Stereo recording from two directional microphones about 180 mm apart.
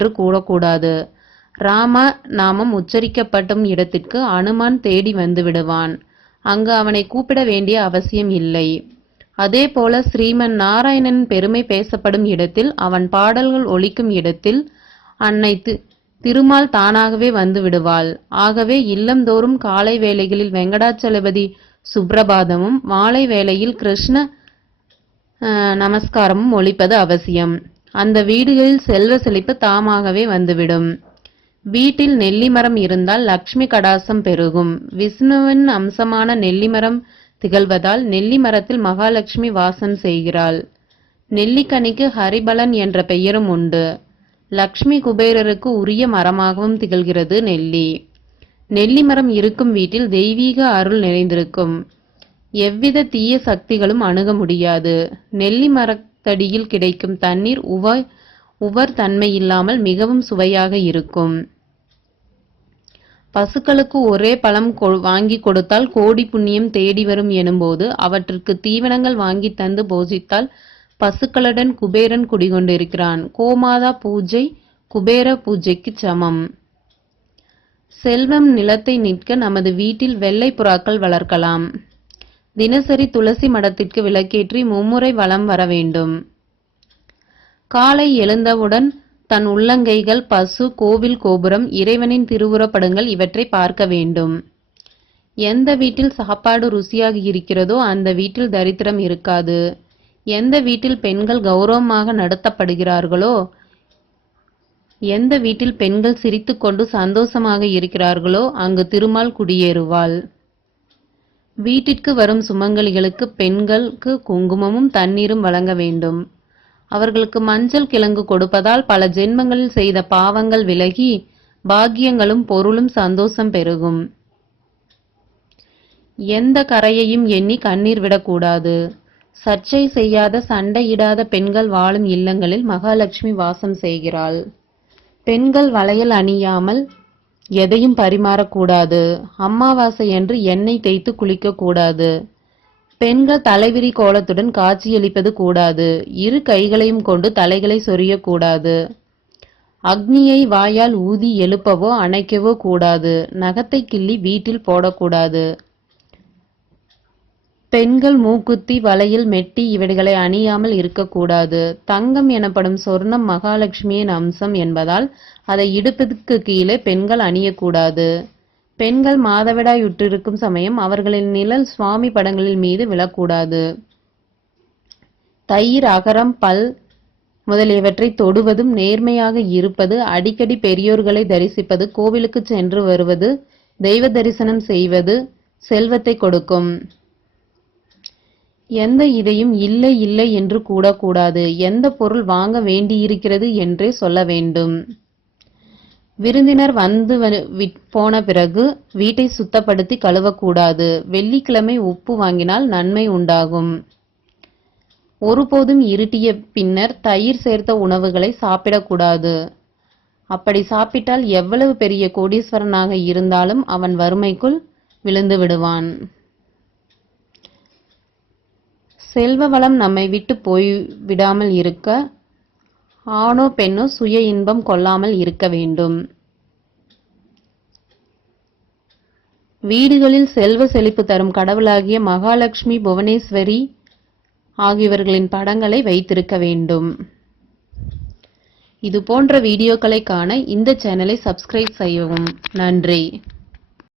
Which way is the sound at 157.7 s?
20° right (ahead or behind).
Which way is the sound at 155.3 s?
30° right (ahead or behind).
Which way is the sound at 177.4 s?
25° right (ahead or behind).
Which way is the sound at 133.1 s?
25° right (ahead or behind).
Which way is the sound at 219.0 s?
25° right (ahead or behind).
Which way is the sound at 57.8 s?
25° right (ahead or behind).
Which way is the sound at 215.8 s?
20° right (ahead or behind).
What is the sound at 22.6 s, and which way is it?
A woman's voice, 15° right (ahead or behind).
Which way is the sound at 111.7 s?
25° right (ahead or behind).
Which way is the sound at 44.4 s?
25° right (ahead or behind).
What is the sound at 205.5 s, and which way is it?
A woman's voice, 20° right (ahead or behind).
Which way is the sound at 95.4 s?
25° right (ahead or behind).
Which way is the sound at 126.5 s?
30° right (ahead or behind).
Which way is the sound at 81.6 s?
15° right (ahead or behind).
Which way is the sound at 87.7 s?
25° right (ahead or behind).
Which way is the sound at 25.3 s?
25° right (ahead or behind).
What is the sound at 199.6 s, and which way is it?
A woman's voice, 25° right (ahead or behind).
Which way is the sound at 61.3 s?
20° right (ahead or behind).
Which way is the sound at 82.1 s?
30° right (ahead or behind).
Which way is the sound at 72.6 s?
30° right (ahead or behind).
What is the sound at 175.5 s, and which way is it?
A woman's voice, 25° right (ahead or behind).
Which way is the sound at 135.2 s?
15° right (ahead or behind).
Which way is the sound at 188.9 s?
20° right (ahead or behind).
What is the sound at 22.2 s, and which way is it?
A woman's voice, 25° right (ahead or behind).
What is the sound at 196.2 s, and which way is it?
A woman's voice, 25° right (ahead or behind).